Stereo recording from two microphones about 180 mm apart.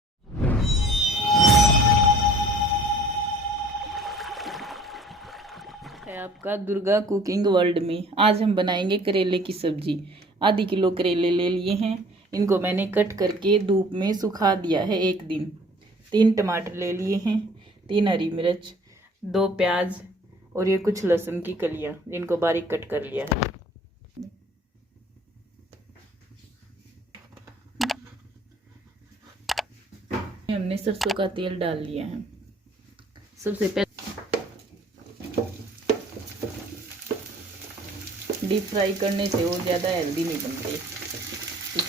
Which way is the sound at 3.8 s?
Centre (ahead or behind).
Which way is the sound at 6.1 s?
10° right (ahead or behind).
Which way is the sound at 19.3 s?
5° right (ahead or behind).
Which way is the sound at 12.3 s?
15° right (ahead or behind).